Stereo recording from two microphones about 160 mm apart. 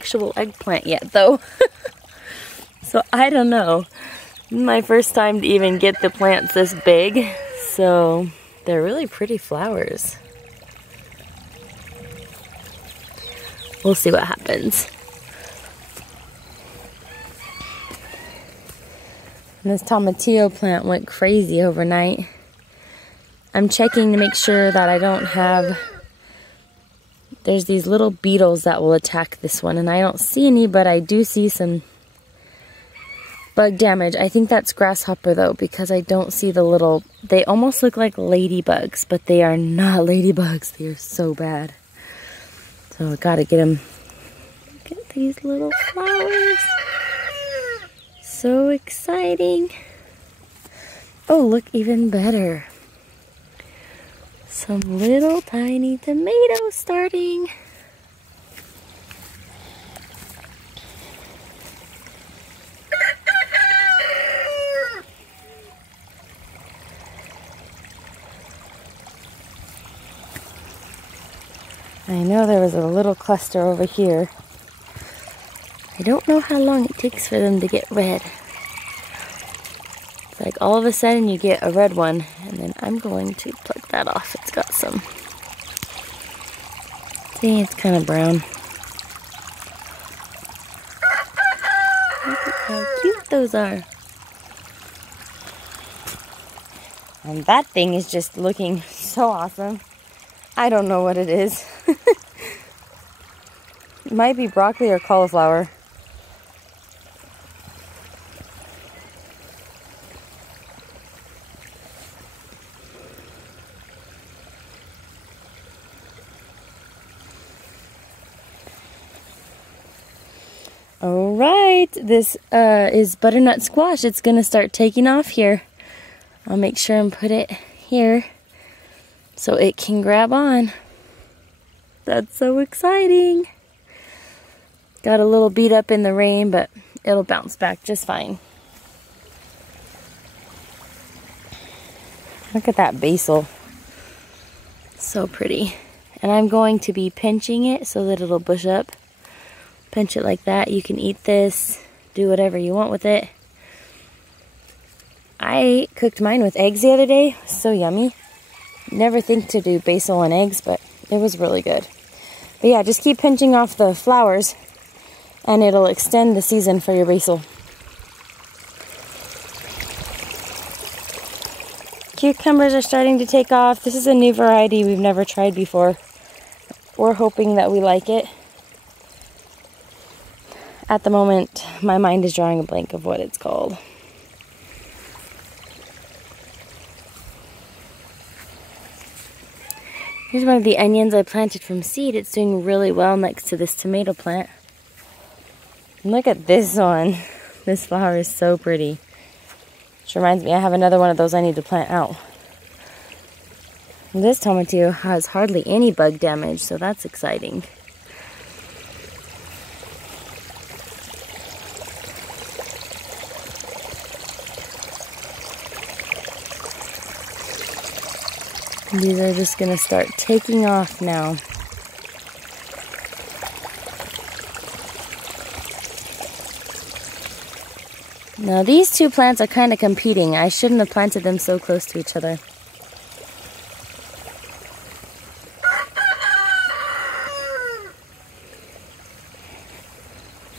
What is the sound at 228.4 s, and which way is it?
Speech, 25° left (ahead or behind).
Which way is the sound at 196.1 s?
5° left (ahead or behind).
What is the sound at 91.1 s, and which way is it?
Chicken, 10° right (ahead or behind).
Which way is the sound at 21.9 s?
20° left (ahead or behind).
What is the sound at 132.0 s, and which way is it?
Speech, 15° left (ahead or behind).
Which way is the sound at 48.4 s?
5° left (ahead or behind).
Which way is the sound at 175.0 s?
5° left (ahead or behind).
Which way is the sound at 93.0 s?
5° left (ahead or behind).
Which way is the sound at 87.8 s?
15° left (ahead or behind).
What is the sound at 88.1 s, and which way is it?
Speech, 5° left (ahead or behind).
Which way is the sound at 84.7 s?
20° left (ahead or behind).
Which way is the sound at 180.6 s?
Centre (ahead or behind).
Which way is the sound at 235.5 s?
25° right (ahead or behind).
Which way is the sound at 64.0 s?
40° left (ahead or behind).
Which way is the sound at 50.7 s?
15° left (ahead or behind).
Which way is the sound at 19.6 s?
20° left (ahead or behind).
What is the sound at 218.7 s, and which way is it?
Pour, 25° right (ahead or behind).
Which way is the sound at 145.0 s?
Centre (ahead or behind).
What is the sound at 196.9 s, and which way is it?
Speech, 10° left (ahead or behind).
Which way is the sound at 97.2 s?
5° left (ahead or behind).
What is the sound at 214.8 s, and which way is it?
Stream, 25° right (ahead or behind).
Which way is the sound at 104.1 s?
15° left (ahead or behind).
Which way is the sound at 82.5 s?
10° left (ahead or behind).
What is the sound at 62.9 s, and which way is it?
Chicken, 90° left.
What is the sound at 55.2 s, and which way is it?
Speech, 15° right (ahead or behind).